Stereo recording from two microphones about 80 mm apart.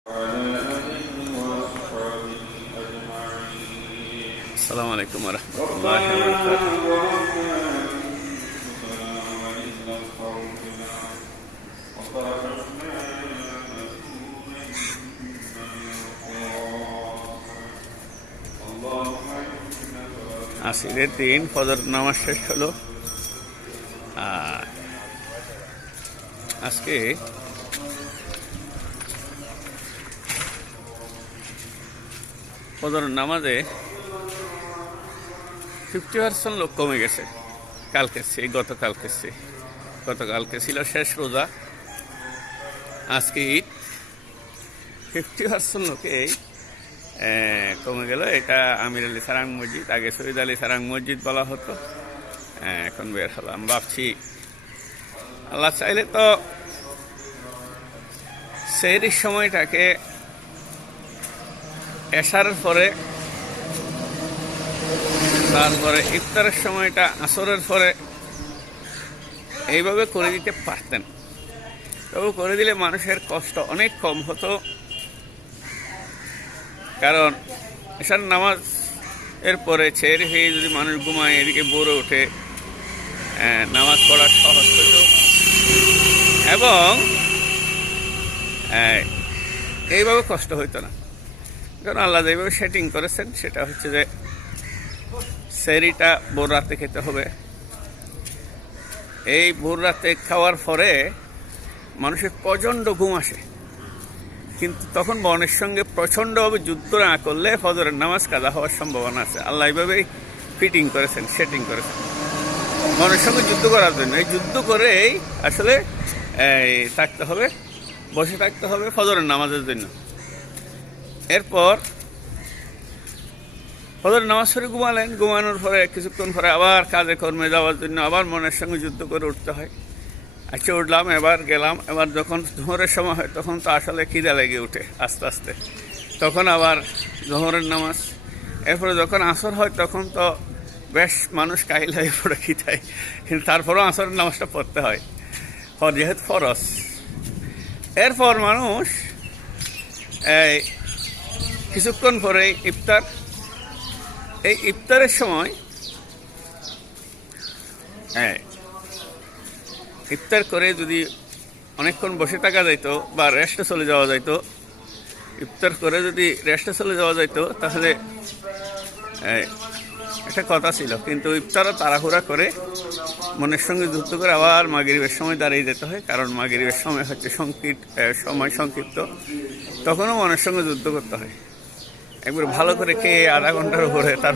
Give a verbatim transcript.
السلام عليكم ورحمة الله وبركاته. আসরের দিন ফজর নামাজ শেষ হলো। আজকে ফজর নামাজে ফিফটি পার্সেন্ট লোক কমে গেছে কালকে চেয়ে, গতকালকে চেয়ে। গতকালকে ছিল শেষ রোজা, আজকে ঈদ। ফিফটি পার্সেন্ট লোকেই কমে গেল। এটা আমির আলী সারাং মসজিদ, আগে শহীদ আলী সারাং মসজিদ বলা হতো, এখন বের হলাম। ভাবছি আল্লাহ চাইলে তো সেহরির সময়টাকে এশার পরে, তারপরে ইফতারের সময়টা আসরের পরে এইভাবে করে দিতে পারতেন। তবু করে দিলে মানুষের কষ্ট অনেক কম হতো, কারণ এশার নামাজ এর পরে ছেড়ে হয়ে যদি মানুষ ঘুমায়, এদিকে ভোরে উঠে নামাজ পড়া সহজ হতো। এবং এইভাবে কষ্ট হইতো না, কারণ আল্লাহ যেভাবে সেটিং করেছেন সেটা হচ্ছে যে সেহরিটা ভোর রাতে খেতে হবে। এই ভোর রাতে খাওয়ার পরে মানুষের প্রচণ্ড ঘুম আসে, কিন্তু তখন বনের সঙ্গে প্রচণ্ডভাবে যুদ্ধ না করলে ফজরের নামাজ কাজা হওয়ার সম্ভাবনা আছে। আল্লাহ এইভাবেই ফিটিং করেছেন, সেটিং করেছেন বনের সঙ্গে যুদ্ধ করার জন্য। এই যুদ্ধ করেই আসলে থাকতে হবে, বসে থাকতে হবে ফজরের নামাজের জন্য। এরপর ফজরের নামাজ পড়ে ঘুমালেন, ঘুমানোর পরে কিছুক্ষণ পরে আবার কাজে কর্মে যাওয়ার জন্য আবার মনের সঙ্গে যুদ্ধ করে উঠতে হয়। আচ্ছা উঠলাম, এবার গেলাম, এবার যখন জোহরের সময় হয় তখন তো আসলে খিদা লেগে উঠে আস্তে আস্তে, তখন আবার জোহরের নামাজ। এরপরে যখন আসর হয় তখন তো বেশ মানুষ কাহিল হয়ে পড়ে খিদায়, কিন্তু তারপরেও আসরের নামাজটা পড়তে হয় যেহেতু ফরজ। এরপর মানুষ এই কিছুক্ষণ পরে ইফতার। এই ইফতারের সময় হ্যাঁ ইফতার করে যদি অনেকক্ষণ বসে থাকা যাইত বা রেস্টে চলে যাওয়া যাইত, ইফতার করে যদি রেস্টে চলে যাওয়া যাইত তাহলে একটা কথা ছিল। কিন্তু ইফতারও তাড়াহুড়া করে মনের সঙ্গে যুদ্ধ করে আবার মাগরিবের সময় দাঁড়িয়ে যেতে হয়, কারণ মাগরিবের সময় হচ্ছে সংক্ষিপ্ত সময় সংক্ষিপ্ত, তখনও মনের সঙ্গে যুদ্ধ করতে হয়। একবার ভালো করে খেয়ে আধা ঘন্টার উপরে তার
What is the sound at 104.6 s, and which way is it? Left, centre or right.
Speech, right.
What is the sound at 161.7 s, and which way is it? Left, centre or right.
A man's voice, centre.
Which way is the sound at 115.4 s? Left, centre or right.
Right.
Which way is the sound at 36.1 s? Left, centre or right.
Centre.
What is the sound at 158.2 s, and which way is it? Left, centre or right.
Speech, centre.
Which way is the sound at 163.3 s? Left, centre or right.
Centre.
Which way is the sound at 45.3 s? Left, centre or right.
Left.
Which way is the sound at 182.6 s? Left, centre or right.
Right.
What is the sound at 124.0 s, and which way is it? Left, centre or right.
Speech, centre.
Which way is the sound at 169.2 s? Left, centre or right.
Centre.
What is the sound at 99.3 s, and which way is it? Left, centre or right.
Speech, centre.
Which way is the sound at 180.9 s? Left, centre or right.
Centre.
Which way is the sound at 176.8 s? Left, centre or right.
Right.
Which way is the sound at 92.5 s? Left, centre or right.
Centre.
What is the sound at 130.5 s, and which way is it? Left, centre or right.
Speech, centre.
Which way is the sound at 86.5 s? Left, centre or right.
Centre.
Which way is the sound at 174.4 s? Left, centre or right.
Right.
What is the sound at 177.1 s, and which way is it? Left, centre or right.
Speech, right.